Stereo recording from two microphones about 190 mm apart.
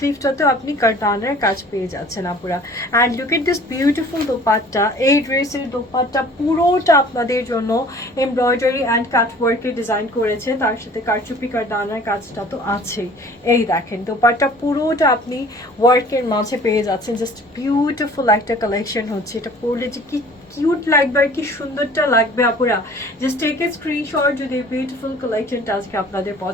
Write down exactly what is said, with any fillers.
স্লিভটাতেও আপনি কাতানের কাজ পেয়ে যাচ্ছেন আপুরা। And look at this beautiful dupatta. এই ড্রেসের দোপাট্টা পুরোটা আপনাদের জন্য এমব্রয়ডারি অ্যান্ড কাটওয়ার্কে ডিজাইন করেছে, তার সাথে কারচুপি কাতানের কাজটা তো আছেই। এই দেখেন দোপাট্টা পুরোটা আপনি ওয়ার্কের মাঝে পেয়ে যাচ্ছেন। জাস্ট বিউটিফুল একটা কালেকশন হচ্ছে, এটা পরলে যে কি কিউট লাগবে আর কি সুন্দরটা লাগবে আপুরা। জাস্ট টেক এ স্ক্রিনশট যদি বিউটিফুল কালেকশনটা আজকে আপনাদের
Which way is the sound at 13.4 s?
15° left (ahead or behind).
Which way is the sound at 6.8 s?
15° left (ahead or behind).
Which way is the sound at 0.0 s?
15° left (ahead or behind).